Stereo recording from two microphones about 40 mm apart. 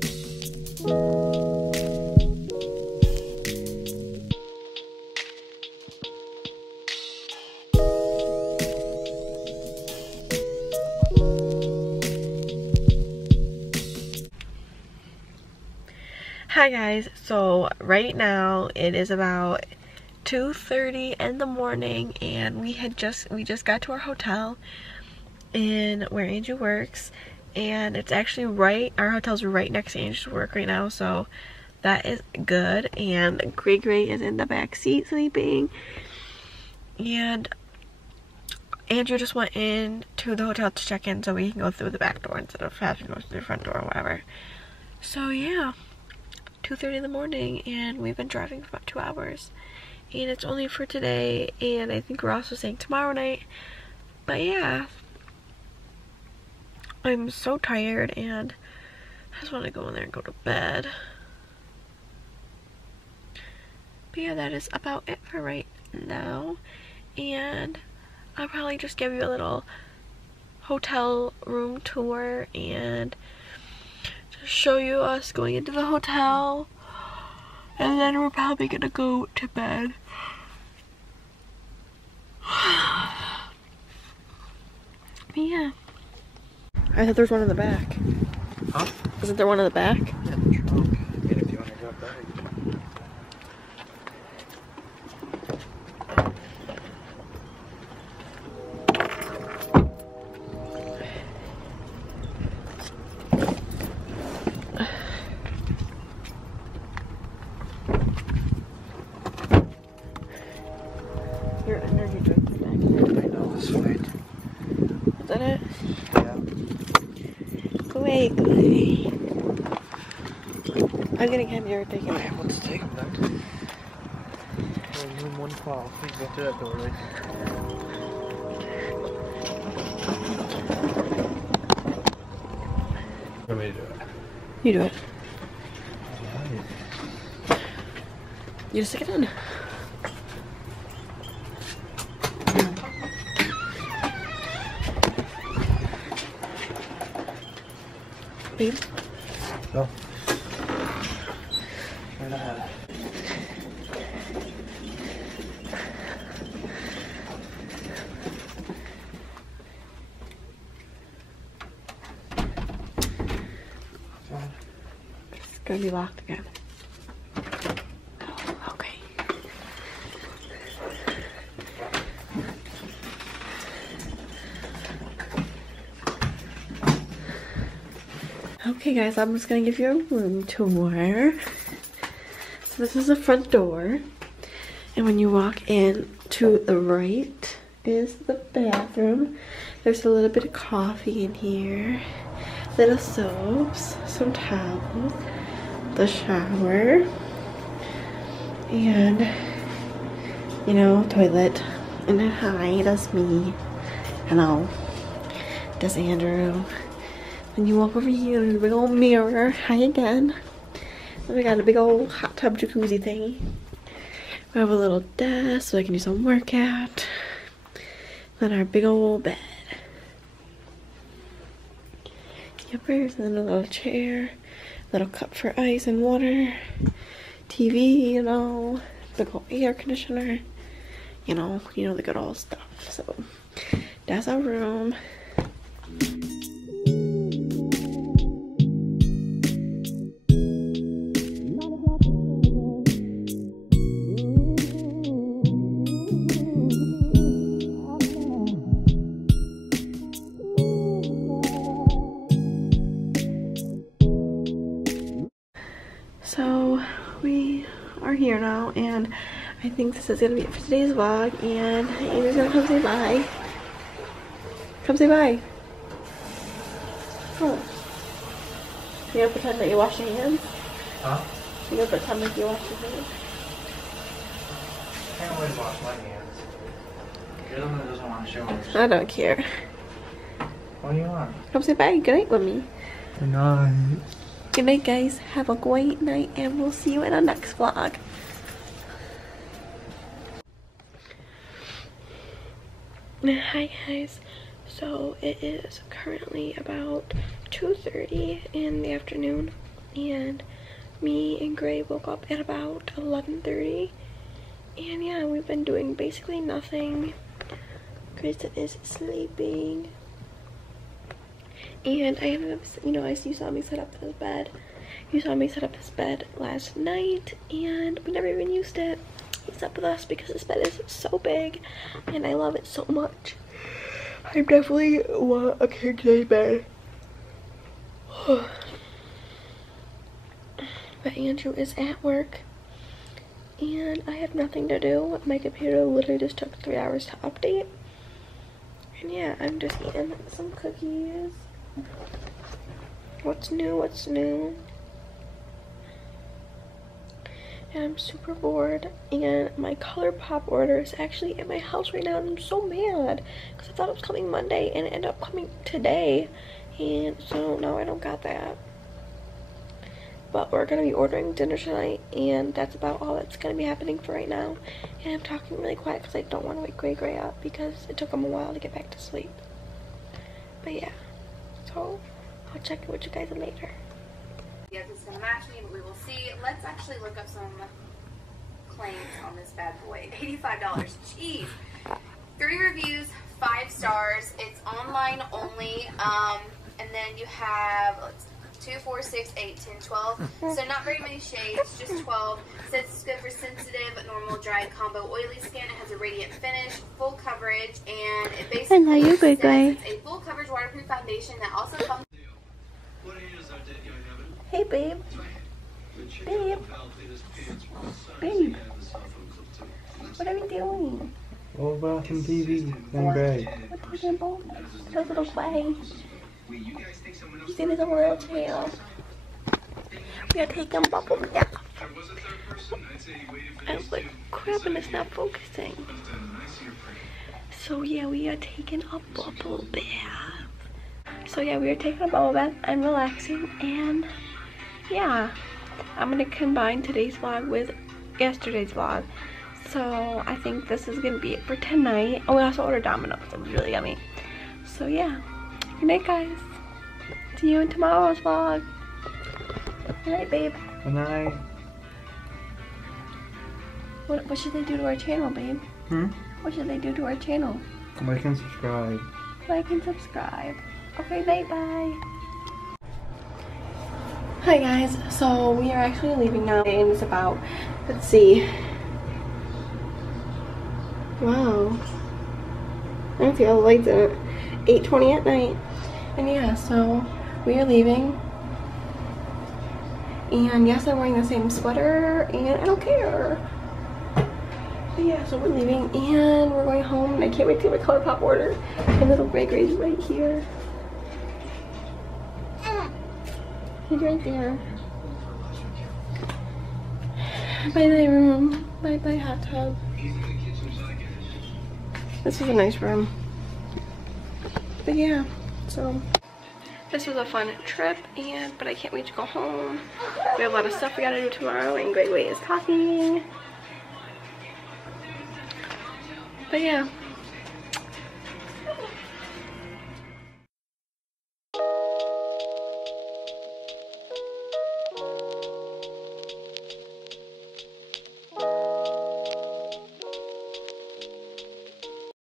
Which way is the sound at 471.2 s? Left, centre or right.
Centre.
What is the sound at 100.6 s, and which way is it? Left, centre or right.
Music, centre.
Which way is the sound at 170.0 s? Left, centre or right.
Centre.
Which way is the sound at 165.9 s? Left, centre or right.
Left.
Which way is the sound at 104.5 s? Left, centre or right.
Right.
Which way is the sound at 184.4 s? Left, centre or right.
Centre.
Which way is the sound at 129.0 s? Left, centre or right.
Right.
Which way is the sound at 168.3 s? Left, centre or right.
Centre.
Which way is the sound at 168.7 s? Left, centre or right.
Centre.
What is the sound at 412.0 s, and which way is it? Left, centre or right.
A woman's voice, centre.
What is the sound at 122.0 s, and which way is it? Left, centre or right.
Speech, right.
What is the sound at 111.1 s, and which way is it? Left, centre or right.
Music, centre.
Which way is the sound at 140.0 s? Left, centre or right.
Centre.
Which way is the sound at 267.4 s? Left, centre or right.
Centre.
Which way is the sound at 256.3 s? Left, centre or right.
Centre.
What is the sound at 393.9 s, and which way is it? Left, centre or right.
Speech, centre.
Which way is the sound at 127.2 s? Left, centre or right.
Right.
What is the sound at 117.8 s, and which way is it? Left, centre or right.
Speech, centre.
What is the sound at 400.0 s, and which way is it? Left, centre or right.
A woman's voice, centre.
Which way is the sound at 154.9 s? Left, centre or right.
Centre.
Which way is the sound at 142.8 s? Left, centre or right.
Centre.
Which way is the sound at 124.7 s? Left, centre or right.
Centre.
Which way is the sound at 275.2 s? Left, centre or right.
Centre.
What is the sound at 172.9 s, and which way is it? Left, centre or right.
Vehicle, centre.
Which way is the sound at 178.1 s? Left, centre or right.
Centre.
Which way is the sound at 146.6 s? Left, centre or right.
Centre.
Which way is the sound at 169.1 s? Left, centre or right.
Centre.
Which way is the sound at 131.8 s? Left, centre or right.
Right.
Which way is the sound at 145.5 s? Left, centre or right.
Centre.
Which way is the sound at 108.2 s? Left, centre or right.
Centre.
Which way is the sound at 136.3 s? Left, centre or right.
Centre.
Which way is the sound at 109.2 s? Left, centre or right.
Centre.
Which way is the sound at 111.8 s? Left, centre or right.
Centre.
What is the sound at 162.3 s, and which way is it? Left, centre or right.
Door, centre.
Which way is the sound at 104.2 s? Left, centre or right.
Centre.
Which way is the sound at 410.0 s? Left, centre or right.
Centre.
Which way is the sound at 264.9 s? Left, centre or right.
Centre.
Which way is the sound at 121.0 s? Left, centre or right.
Centre.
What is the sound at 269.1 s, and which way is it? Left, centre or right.
Speech, centre.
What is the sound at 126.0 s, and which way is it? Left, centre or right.
Speech, right.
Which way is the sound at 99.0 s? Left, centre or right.
Centre.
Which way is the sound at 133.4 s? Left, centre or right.
Centre.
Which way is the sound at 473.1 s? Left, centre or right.
Centre.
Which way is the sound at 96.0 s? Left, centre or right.
Right.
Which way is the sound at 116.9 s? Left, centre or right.
Centre.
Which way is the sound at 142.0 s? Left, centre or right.
Centre.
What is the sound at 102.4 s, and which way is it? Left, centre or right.
Vehicle, right.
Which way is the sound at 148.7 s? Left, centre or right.
Right.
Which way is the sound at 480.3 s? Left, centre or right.
Centre.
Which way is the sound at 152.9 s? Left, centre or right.
Centre.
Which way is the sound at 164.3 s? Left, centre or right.
Centre.